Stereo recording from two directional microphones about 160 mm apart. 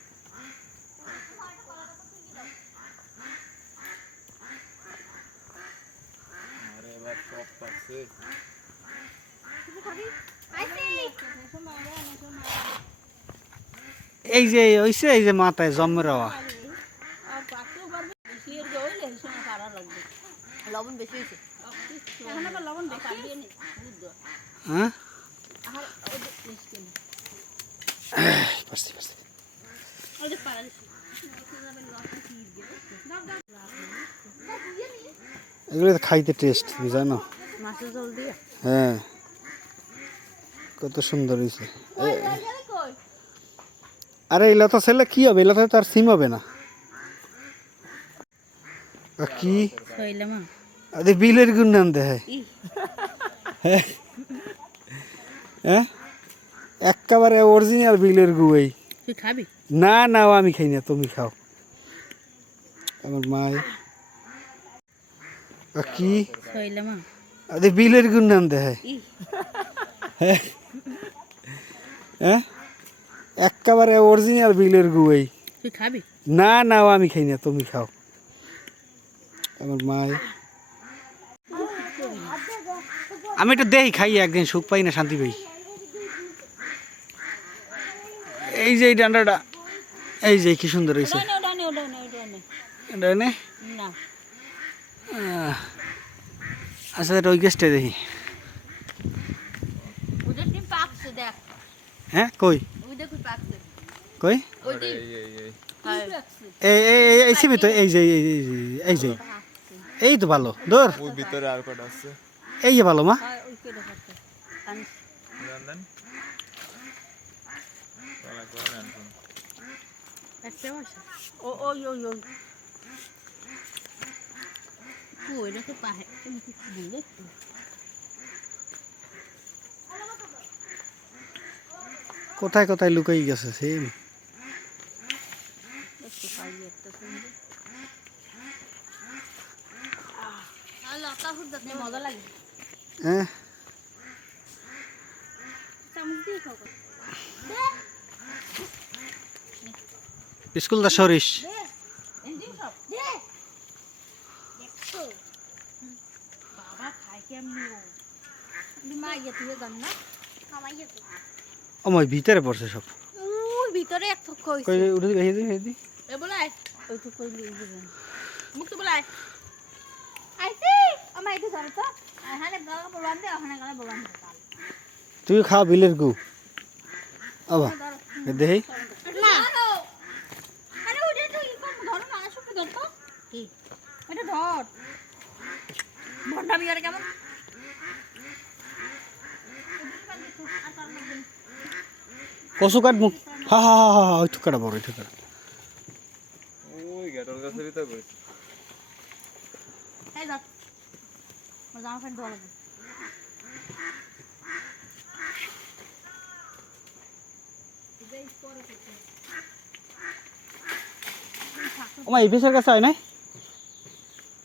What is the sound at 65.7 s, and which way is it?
Speech, centre (ahead or behind).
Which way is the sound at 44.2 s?
25° right (ahead or behind).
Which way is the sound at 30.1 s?
40° left (ahead or behind).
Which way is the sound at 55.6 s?
40° right (ahead or behind).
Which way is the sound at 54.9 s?
20° right (ahead or behind).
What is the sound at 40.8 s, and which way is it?
Speech, 25° right (ahead or behind).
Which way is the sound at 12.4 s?
30° right (ahead or behind).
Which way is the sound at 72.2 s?
40° right (ahead or behind).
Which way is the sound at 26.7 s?
75° left (ahead or behind).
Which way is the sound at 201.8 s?
5° left (ahead or behind).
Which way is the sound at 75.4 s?
75° right (ahead or behind).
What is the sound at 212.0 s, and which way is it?
Speech, 30° right (ahead or behind).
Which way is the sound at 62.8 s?
35° right (ahead or behind).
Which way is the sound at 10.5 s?
Centre (ahead or behind).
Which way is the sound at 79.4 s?
35° right (ahead or behind).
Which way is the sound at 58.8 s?
75° right (ahead or behind).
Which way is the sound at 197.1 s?
5° right (ahead or behind).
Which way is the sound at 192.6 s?
40° right (ahead or behind).